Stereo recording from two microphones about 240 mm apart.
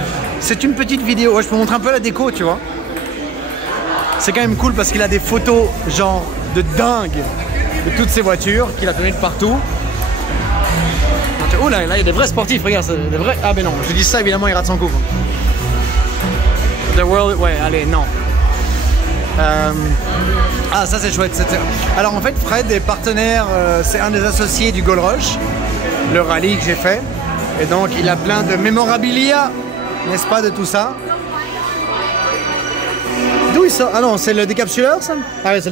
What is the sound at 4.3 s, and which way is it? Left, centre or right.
Speech, centre.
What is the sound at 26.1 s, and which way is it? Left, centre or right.
Speech, centre.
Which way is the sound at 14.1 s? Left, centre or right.
Centre.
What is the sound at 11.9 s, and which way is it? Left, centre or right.
Speech, left.